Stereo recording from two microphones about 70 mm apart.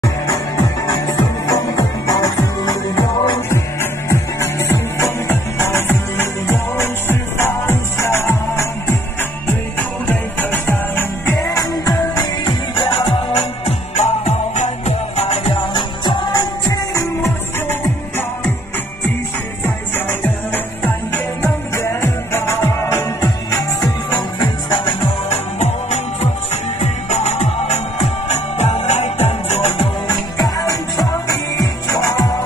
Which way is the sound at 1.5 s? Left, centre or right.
Left.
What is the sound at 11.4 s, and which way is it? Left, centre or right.
Music, left.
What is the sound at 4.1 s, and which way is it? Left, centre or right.
Music, left.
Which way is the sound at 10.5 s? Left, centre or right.
Left.